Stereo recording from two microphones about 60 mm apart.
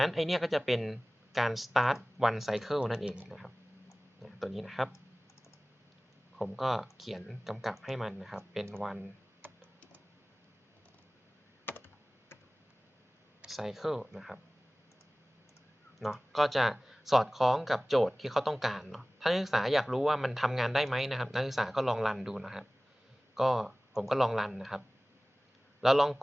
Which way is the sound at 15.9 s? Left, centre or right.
Centre.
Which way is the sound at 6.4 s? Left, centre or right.
Centre.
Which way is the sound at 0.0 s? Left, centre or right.
Centre.